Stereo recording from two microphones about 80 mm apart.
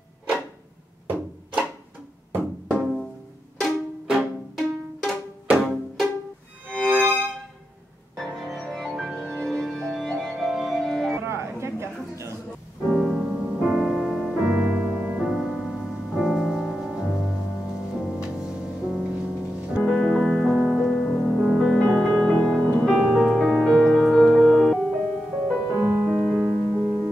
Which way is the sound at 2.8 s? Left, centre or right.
Centre.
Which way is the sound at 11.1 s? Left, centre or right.
Right.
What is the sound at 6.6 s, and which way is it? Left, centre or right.
Music, centre.